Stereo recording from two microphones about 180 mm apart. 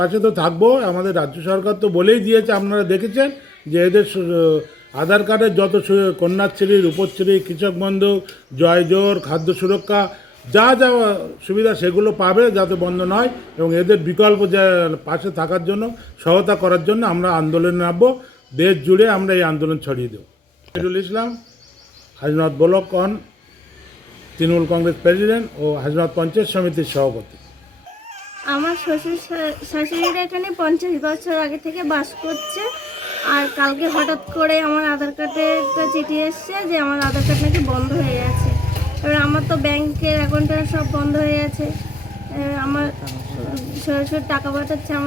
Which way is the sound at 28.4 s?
15° right (ahead or behind).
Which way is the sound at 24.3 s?
15° right (ahead or behind).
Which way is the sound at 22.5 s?
15° right (ahead or behind).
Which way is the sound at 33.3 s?
15° right (ahead or behind).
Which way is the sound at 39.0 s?
10° right (ahead or behind).